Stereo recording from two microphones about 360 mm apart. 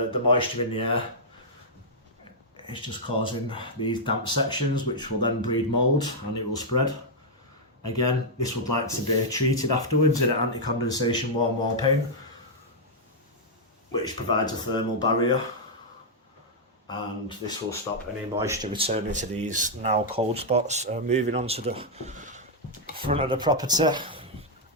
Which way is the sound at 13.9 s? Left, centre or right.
Centre.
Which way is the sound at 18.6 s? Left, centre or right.
Centre.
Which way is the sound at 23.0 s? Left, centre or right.
Centre.